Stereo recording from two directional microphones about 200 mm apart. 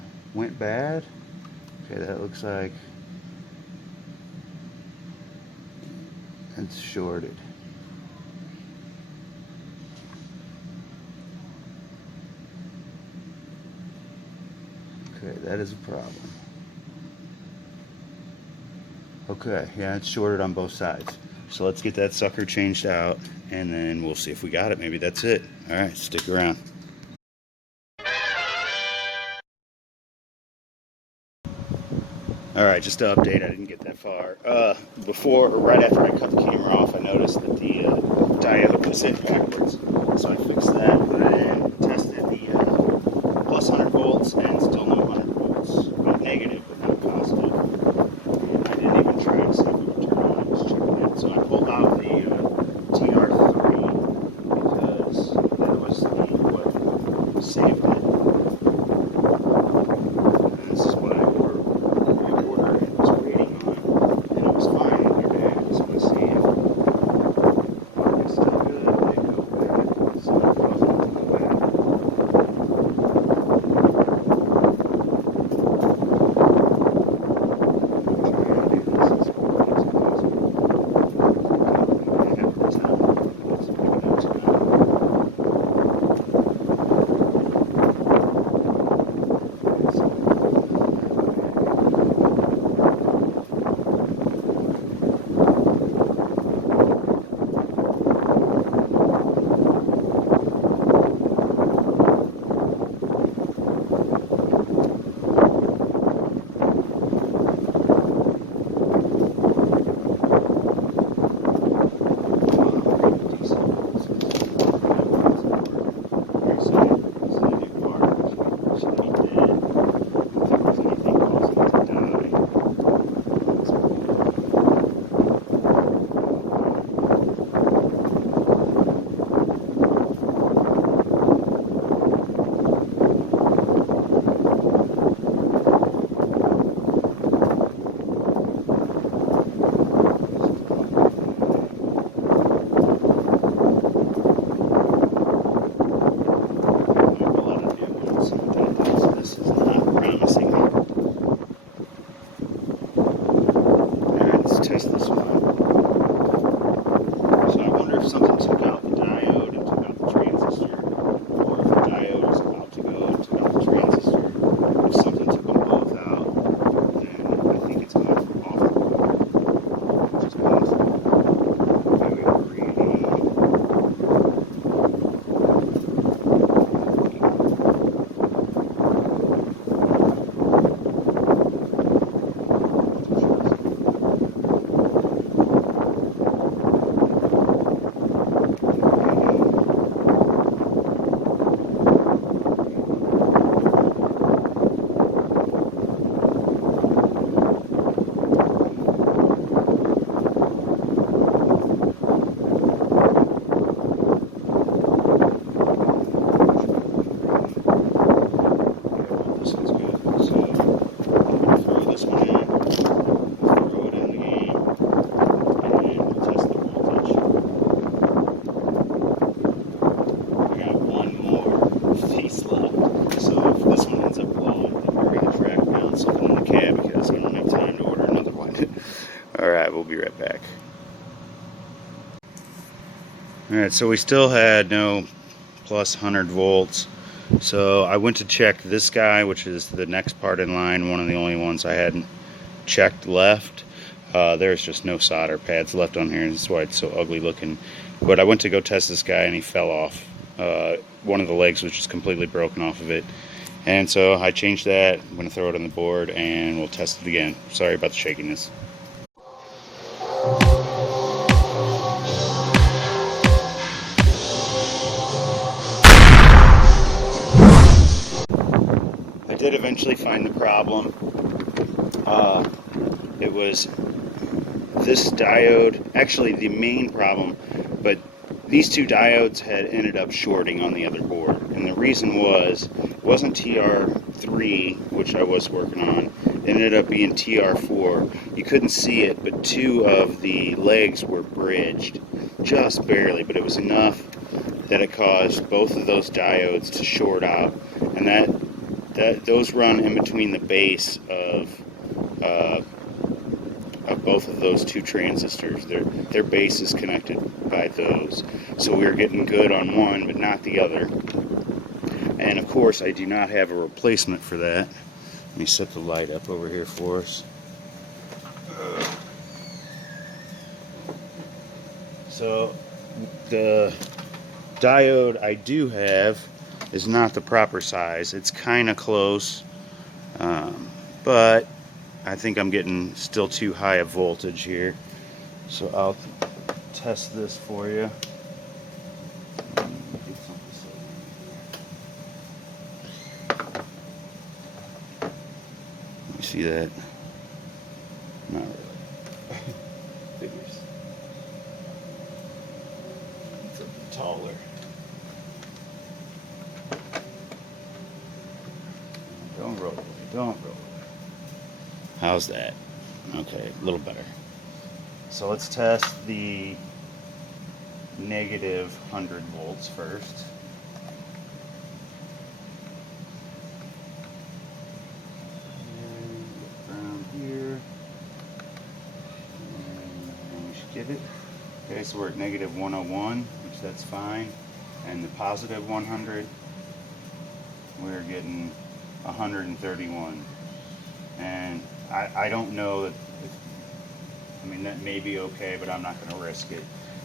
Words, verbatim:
went bad. Okay, that looks like it's shorted. Okay, that is a problem. Okay, yeah, it's shorted on both sides. So let's get that sucker changed out, and then we'll see if we got it. Maybe that's it. All right, stick around. All right, just to update, I didn't get that far. Uh, before, or right after I cut the camera off, I noticed that the uh, diode was set backwards. So I fixed that, put it in, tested the uh, plus one hundred volts, and still no one hundred volts. But negative, but not positive. And I didn't even try to see if it would turn on. I was checking it. So I pulled out the uh, T R three because that was the what saved it. This is what I ordered. I ordered it was waiting on, and it was fine the other day. I just want to see if it's still good. They go bad. So I'm causing it to go bad. This one's good. So we'll throw this one in, throw it in the game, and then we'll test the voltage. We got one more piece left. So if this one ends up blowing, we're going to track down something in the cab because we don't have time to order another one. Alright, we'll be right back. Alright, so we still had no plus one hundred volts. So I went to check this guy, which is the next part in line, one of the only ones I hadn't checked left. Uh, there's just no solder pads left on here, and that's why it's so ugly looking. But I went to go test this guy, and he fell off. Uh, one of the legs was just completely broken off of it. And so I changed that. I'm going to throw it on the board, and we'll test it again. Sorry about the shakiness. I did eventually find the problem. Uh, it was this diode, actually the main problem, but these two diodes had ended up shorting on the other board. And the reason was, it wasn't T R three, which I was working on, it ended up being T R four. You couldn't see it, but two of the legs were bridged, just barely, but it was enough that it caused both of those diodes to short out. And that That, those run in between the base of uh, of both of those two transistors. Their their base is connected by those. So we were getting good on one, but not the other. And of course, I do not have a replacement for that. Let me set the light up over here for us. Uh, so the diode I do have is not the proper size. It's kind of close, um, but I think I'm getting still too high a voltage here. So I'll test this for you. You see that? Not really. Figures. It's a taller. Don't roll away, don't roll away. How's that? Okay, a little better. So let's test the negative one hundred volts first. And around here. And we should get it. Okay, so we're at negative one oh one, which that's fine. And the positive one hundred, we're getting one hundred thirty-one, and I, I don't know that if, I mean that may be okay, but I'm not going to risk it.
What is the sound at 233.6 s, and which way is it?
Speech, 5° right (ahead or behind).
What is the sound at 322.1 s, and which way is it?
Speech, 50° right (ahead or behind).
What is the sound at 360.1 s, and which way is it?
Speech, 15° right (ahead or behind).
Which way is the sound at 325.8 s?
25° right (ahead or behind).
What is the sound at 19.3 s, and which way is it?
Speech, 25° left (ahead or behind).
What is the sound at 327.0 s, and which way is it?
Speech, 15° right (ahead or behind).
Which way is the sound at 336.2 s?
Centre (ahead or behind).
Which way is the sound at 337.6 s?
10° right (ahead or behind).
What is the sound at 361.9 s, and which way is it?
Hum, 40° right (ahead or behind).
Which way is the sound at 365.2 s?
15° right (ahead or behind).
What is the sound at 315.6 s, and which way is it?
Speech, 20° left (ahead or behind).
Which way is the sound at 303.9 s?
50° left (ahead or behind).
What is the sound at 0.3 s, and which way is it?
Speech, 10° left (ahead or behind).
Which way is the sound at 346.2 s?
35° right (ahead or behind).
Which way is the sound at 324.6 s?
40° right (ahead or behind).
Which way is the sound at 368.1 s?
15° right (ahead or behind).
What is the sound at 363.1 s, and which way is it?
Speech, 20° right (ahead or behind).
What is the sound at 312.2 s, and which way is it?
Speech, 45° left (ahead or behind).